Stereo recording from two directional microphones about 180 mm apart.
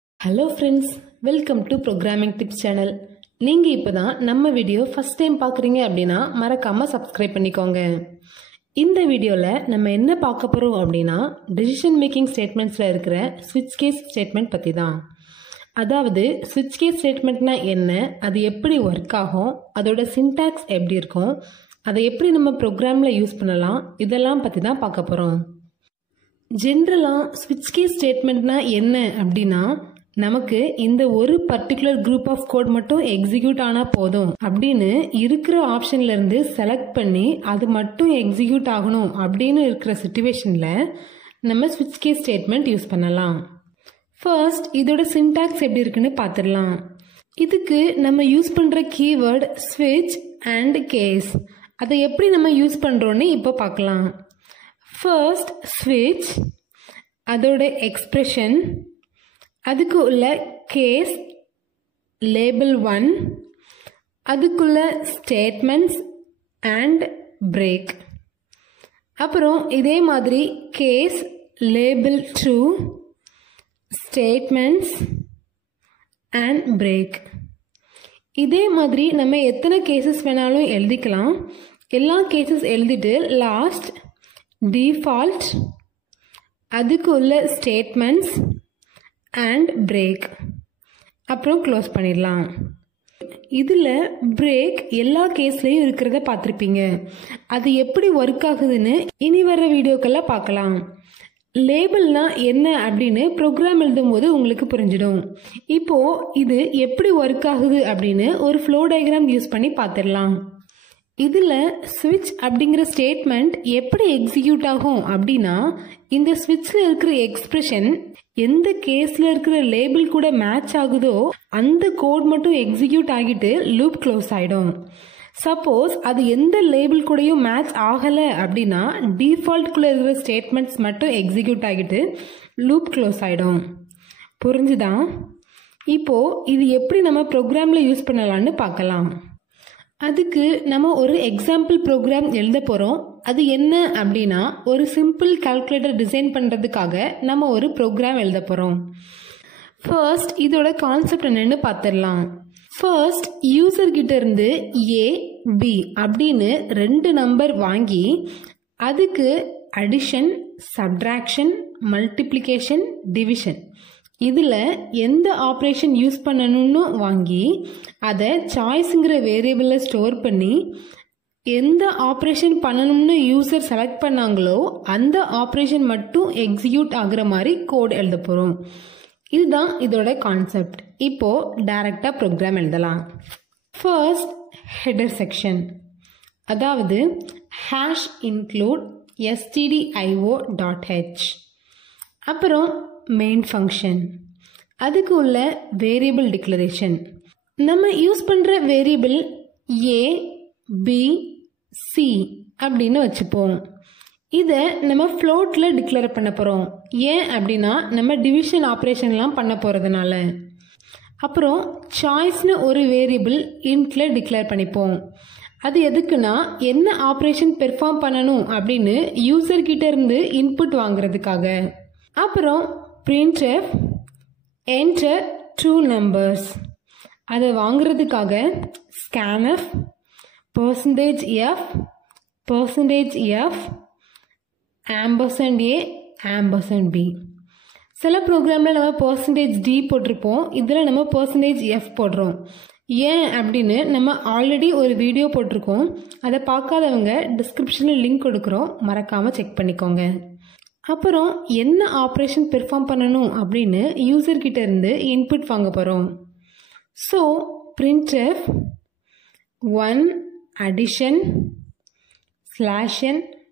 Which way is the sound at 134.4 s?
50° right (ahead or behind).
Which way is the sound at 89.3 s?
45° right (ahead or behind).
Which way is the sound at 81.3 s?
30° right (ahead or behind).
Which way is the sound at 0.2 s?
40° right (ahead or behind).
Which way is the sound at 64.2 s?
45° right (ahead or behind).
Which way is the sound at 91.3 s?
50° right (ahead or behind).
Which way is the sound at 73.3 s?
35° right (ahead or behind).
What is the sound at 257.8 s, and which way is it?
A man's voice, 40° right (ahead or behind).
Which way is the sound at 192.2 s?
40° right (ahead or behind).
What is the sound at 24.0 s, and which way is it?
A woman's voice, 35° right (ahead or behind).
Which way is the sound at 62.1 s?
45° right (ahead or behind).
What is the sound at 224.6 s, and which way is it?
Speech, 40° right (ahead or behind).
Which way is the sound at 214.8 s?
25° right (ahead or behind).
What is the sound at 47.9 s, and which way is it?
A woman's voice, 40° right (ahead or behind).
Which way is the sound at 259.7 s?
40° right (ahead or behind).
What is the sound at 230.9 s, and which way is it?
Speech, 40° right (ahead or behind).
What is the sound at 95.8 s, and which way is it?
A woman's voice, 45° right (ahead or behind).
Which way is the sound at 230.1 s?
35° right (ahead or behind).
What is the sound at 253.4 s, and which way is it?
A man's voice, 40° right (ahead or behind).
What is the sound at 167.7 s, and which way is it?
A woman's voice, 40° right (ahead or behind).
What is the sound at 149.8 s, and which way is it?
A woman's voice, 50° right (ahead or behind).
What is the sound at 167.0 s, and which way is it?
A woman's voice, 40° right (ahead or behind).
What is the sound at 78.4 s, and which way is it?
A woman's voice, 40° right (ahead or behind).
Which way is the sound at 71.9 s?
45° right (ahead or behind).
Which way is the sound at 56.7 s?
45° right (ahead or behind).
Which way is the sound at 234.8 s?
40° right (ahead or behind).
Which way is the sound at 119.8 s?
45° right (ahead or behind).